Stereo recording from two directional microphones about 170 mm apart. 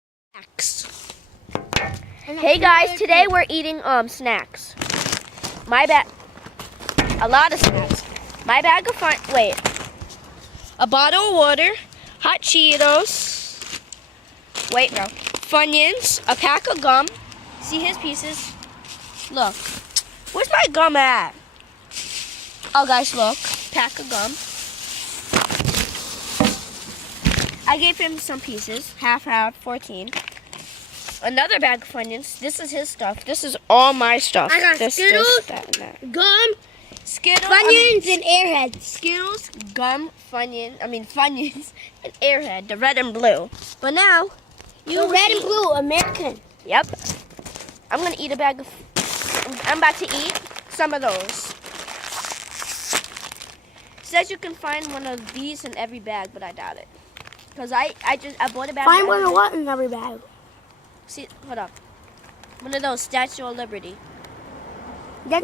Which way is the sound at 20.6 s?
5° right (ahead or behind).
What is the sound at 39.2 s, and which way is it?
Speech, 20° left (ahead or behind).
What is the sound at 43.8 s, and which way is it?
Speech, 20° left (ahead or behind).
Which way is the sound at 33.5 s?
5° right (ahead or behind).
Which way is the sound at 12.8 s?
30° left (ahead or behind).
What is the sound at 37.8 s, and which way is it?
Speech, 45° right (ahead or behind).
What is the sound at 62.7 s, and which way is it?
Speech, centre (ahead or behind).